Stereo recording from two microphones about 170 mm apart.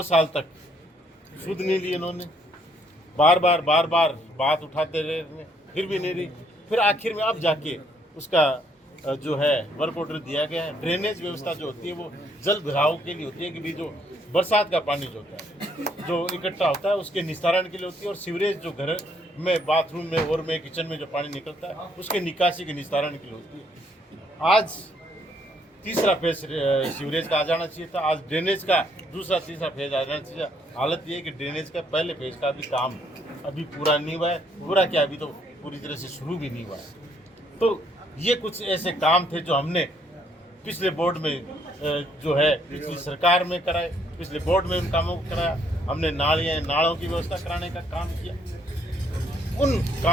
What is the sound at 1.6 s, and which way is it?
Speech, 35° left (ahead or behind).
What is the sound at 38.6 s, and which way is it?
Speech, 5° left (ahead or behind).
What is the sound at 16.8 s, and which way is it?
Speech, centre (ahead or behind).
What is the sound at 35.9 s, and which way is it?
Speech, 15° left (ahead or behind).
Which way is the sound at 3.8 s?
5° left (ahead or behind).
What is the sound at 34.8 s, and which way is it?
Speech, 40° left (ahead or behind).